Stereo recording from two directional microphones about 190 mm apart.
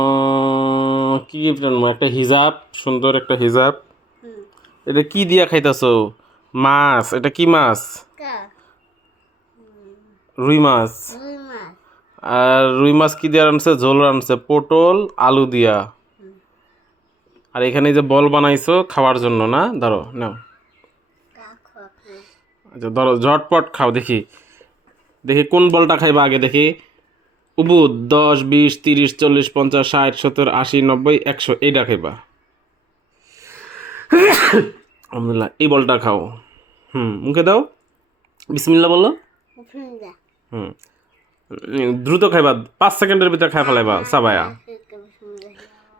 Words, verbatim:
কি গিফট আনবো? একটা হিজাব, সুন্দর একটা হিজাব। এটা কি দিয়া খাইতেছো? মাছ। এটা কি মাছ? রুই মাছ। আর রুই মাছ কি দিয়ে রানছে? ঝোল রানছে পটল আলু দিয়া। আর এখানে যে বল বানাইছো খাওয়ার জন্য না? ধরো নাও, আচ্ছা ধরো, ঝটপট খাও। দেখি দেখি কোন বলটা খাইবা আগে দেখি। উবুদ দশ বিশ তিরিশ চল্লিশ পঞ্চাশ ষাট সত্তর আশি নব্বই একশো, এইটা খাইবা। আলহামদুলিল্লাহ, এই বলটা খাও। হুম, মুখে দাও, বিসমিল্লাহ বলো। হুম, দ্রুত খাইবা, পাঁচ সেকেন্ডের ভিতরে খাই ফেলাইবা সাবায়া।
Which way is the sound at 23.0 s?
5° right (ahead or behind).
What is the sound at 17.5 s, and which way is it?
Speech, 5° left (ahead or behind).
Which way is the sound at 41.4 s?
Centre (ahead or behind).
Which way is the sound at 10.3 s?
10° left (ahead or behind).